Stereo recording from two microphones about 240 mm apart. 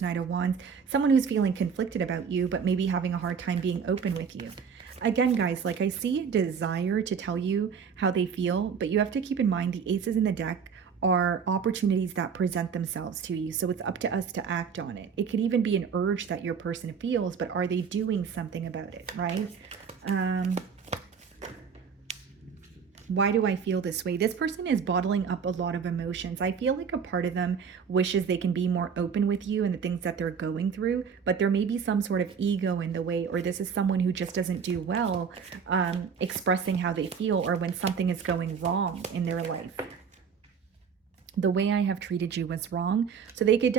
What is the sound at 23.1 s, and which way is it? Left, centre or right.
Speech, right.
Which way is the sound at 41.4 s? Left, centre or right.
Right.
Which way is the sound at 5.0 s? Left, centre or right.
Right.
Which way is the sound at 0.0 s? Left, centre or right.
Right.